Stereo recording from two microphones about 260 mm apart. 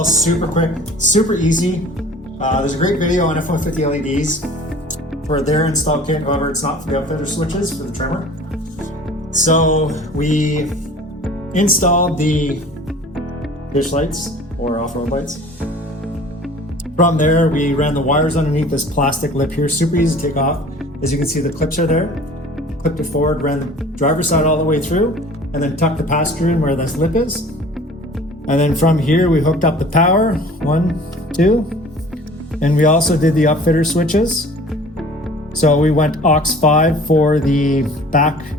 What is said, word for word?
Super quick, super easy. Uh, there's a great video on F one fifty L E Ds for their install kit. However, it's not for the outfitter switches for the trimmer. So we installed the dish lights or off-road lights. From there, we ran the wires underneath this plastic lip here. Super easy to take off. As you can see, the clips are there. Clipped it forward, ran the driver's side all the way through, and then tucked the passenger in where this lip is. And then from here, we hooked up the power, one, two, and we also did the upfitter switches. So we went aux five for the back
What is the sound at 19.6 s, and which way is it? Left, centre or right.
Speech, left.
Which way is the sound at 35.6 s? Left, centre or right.
Left.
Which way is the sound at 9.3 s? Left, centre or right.
Left.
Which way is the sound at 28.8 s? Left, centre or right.
Left.